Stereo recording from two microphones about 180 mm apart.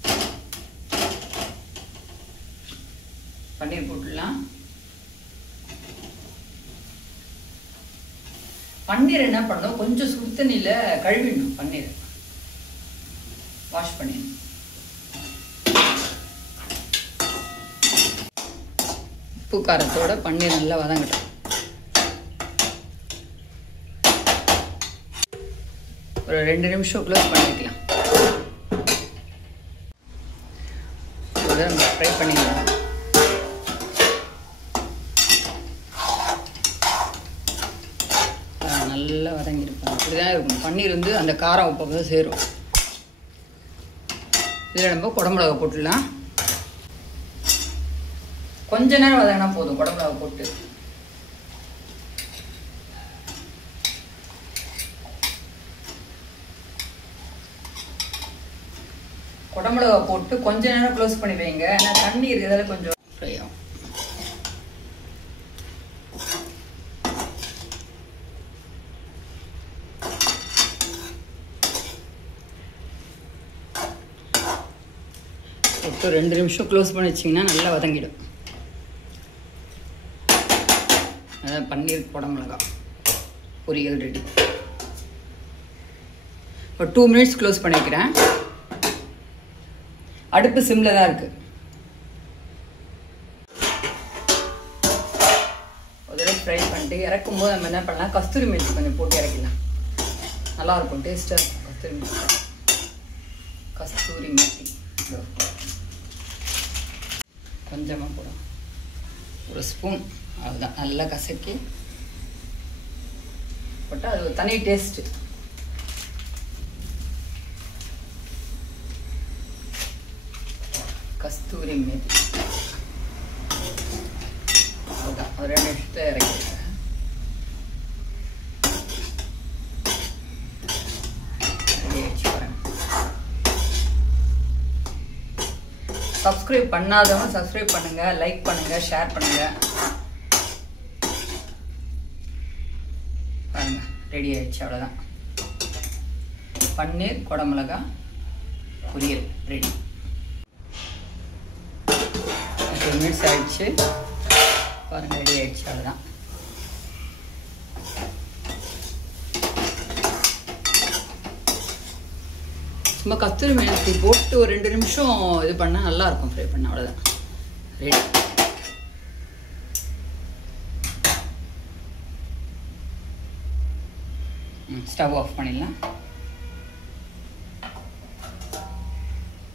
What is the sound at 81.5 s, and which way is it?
Cutlery, 25° right (ahead or behind).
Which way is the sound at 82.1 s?
20° right (ahead or behind).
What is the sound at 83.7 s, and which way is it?
Speech, 25° right (ahead or behind).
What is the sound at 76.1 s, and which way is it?
Speech, 40° right (ahead or behind).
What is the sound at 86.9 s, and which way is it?
Speech, 30° right (ahead or behind).